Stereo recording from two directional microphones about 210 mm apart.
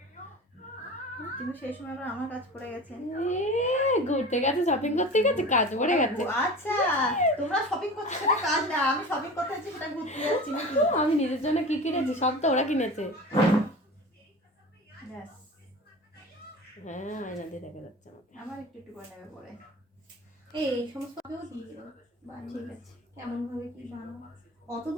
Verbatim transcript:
কিন্তু সেই সময় আবার আমার কাজ পড়ে গেছে। ঘুরতে গেছে, শপিং করতে গেছে, কাজ পড়ে গেছে। আচ্ছা, তোমরা শপিং করতে সেটা কাজ না, আমি শপিং করতে যাচ্ছি সেটা ঘুরতে যাচ্ছি নাকি? আমি নিজের জন্য কি কিনেছি সব তো ওরা কিনেছে। হ্যাঁ, আয়না দিয়ে দেখা যাচ্ছে আমার একটু একটু করে নেবে পরে। এই সমস্ত দিয়ে দাও। ঠিক আছে, কেমন ভাবে কি বানাবো অত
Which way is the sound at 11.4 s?
35° left (ahead or behind).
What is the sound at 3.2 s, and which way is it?
Speech, 35° left (ahead or behind).